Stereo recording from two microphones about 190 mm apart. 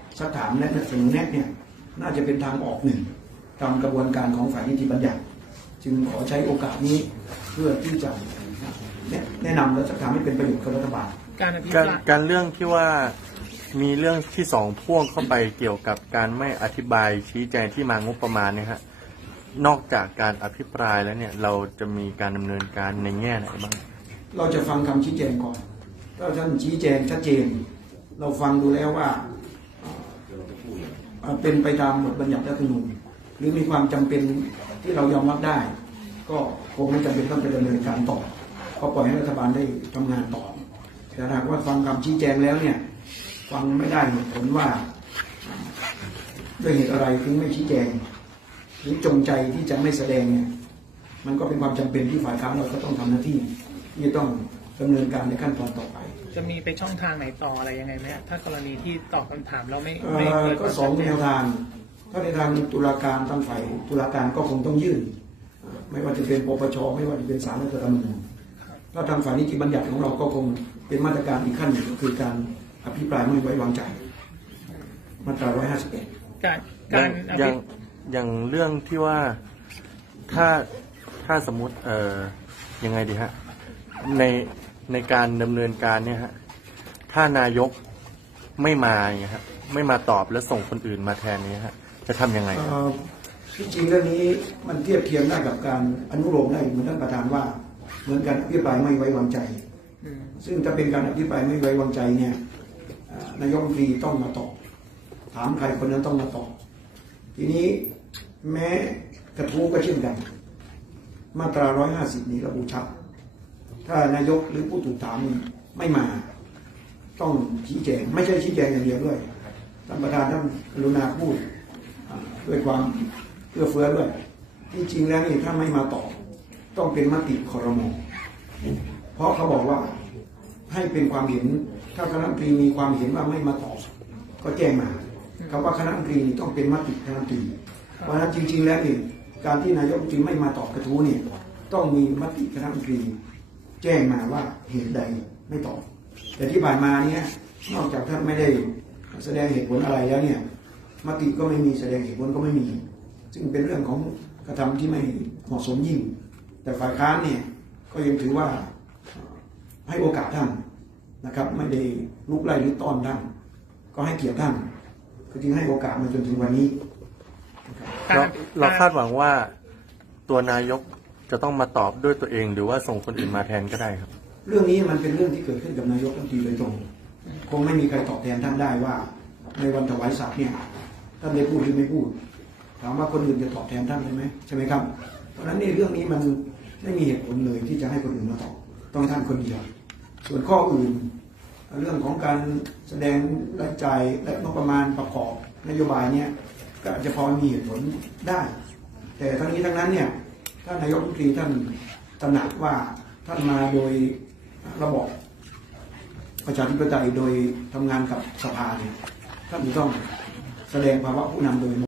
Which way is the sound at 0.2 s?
Centre (ahead or behind).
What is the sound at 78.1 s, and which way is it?
A man's voice, 15° right (ahead or behind).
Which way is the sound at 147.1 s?
35° right (ahead or behind).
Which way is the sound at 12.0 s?
15° right (ahead or behind).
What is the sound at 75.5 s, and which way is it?
A man's voice, centre (ahead or behind).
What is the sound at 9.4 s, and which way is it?
Speech, centre (ahead or behind).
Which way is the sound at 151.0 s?
Centre (ahead or behind).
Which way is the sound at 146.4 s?
Centre (ahead or behind).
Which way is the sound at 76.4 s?
60° left (ahead or behind).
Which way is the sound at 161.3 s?
Centre (ahead or behind).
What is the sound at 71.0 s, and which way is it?
A man's voice, centre (ahead or behind).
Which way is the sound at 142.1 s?
Centre (ahead or behind).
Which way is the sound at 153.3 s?
Centre (ahead or behind).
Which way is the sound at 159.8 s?
Centre (ahead or behind).